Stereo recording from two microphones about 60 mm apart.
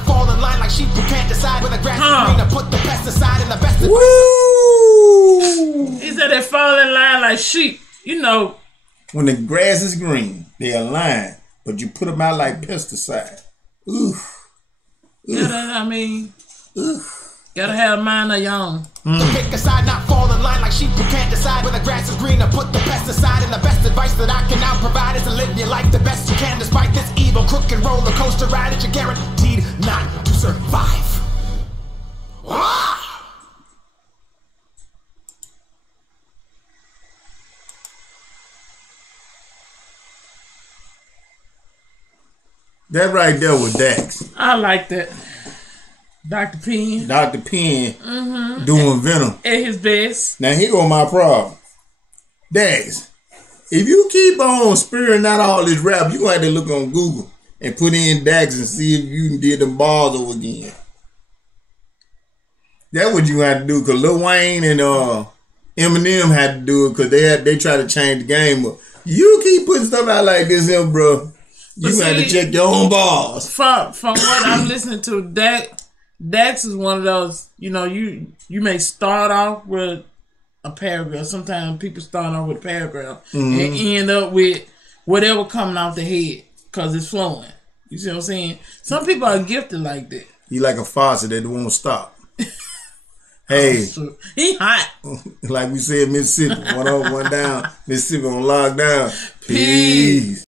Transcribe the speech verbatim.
Fall in line like sheep who can't decide with a grass green to put the pesticide in the best. Woo! He said they fall in line like sheep. You know, when the grass is green, they align, but you put them out like pesticide. Ooh. Yeah, I mean, Ooh. Gotta have a mind of your own. Mm. Pick a side, not fall in line like sheep who can't decide when the grass is green to put the pesticide. And the best advice that I can now provide is to live your life the best you can despite this evil, crooked roller coaster ride that you're guaranteed not to survive. Ah! That right there was Dax. I like that. Doctor Penn. Doctor Penn mm-hmm. doing Venom. At his best. Now here go my problem. Dax, if you keep on spearing out all this rap, you gonna have to look on Google and put in Dax and see if you did them bars over again. That's what you have to do, because Lil Wayne and uh, Eminem had to do it because they had, they try to change the game up. You keep putting stuff out like this here, bro. You got to check your own bars. From from what I'm listening to, Dax Dax is one of those, you know, you you may start off with a paragraph. Sometimes people start off with a paragraph mm-hmm. and end up with whatever coming off the head because it's flowing. You see what I'm saying? Some people are gifted like that. He like a faucet that won't stop. Hey, he hot. Like we said, Mississippi. One up, one down. Mississippi on lockdown. Peace. Peace.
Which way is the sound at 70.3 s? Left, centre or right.
Left.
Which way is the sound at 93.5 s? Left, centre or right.
Left.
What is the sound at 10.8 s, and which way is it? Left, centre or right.
Speech, left.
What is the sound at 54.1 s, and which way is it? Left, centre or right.
A man's voice, left.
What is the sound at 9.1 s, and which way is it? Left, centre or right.
Speech, left.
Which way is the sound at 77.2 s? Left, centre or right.
Right.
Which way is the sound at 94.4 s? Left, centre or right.
Centre.